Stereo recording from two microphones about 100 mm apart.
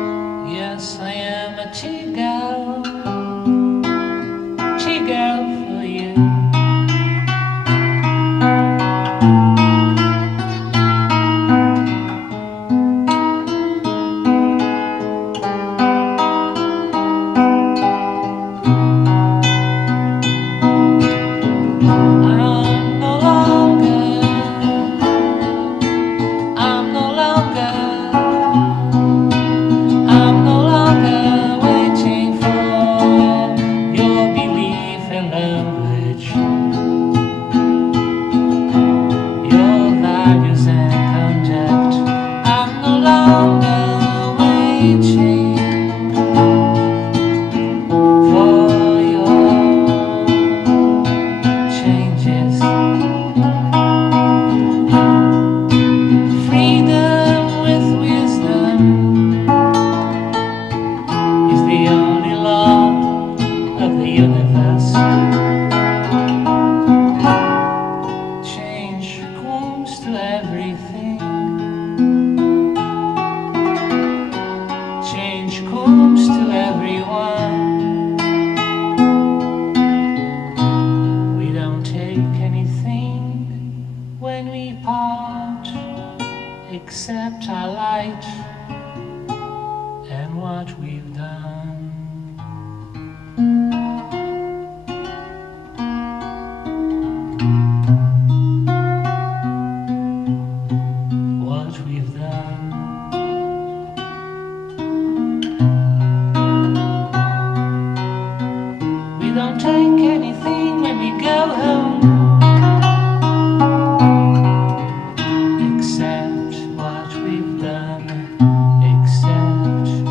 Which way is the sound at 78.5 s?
10° left (ahead or behind).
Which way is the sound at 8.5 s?
15° right (ahead or behind).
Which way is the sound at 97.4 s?
15° right (ahead or behind).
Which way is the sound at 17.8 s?
20° right (ahead or behind).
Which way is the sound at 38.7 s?
5° left (ahead or behind).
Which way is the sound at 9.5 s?
10° left (ahead or behind).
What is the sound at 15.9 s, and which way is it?
Music, 15° right (ahead or behind).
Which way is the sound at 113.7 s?
20° right (ahead or behind).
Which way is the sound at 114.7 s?
5° left (ahead or behind).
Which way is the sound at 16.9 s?
5° left (ahead or behind).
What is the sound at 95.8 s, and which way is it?
Music, 20° right (ahead or behind).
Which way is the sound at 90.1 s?
5° left (ahead or behind).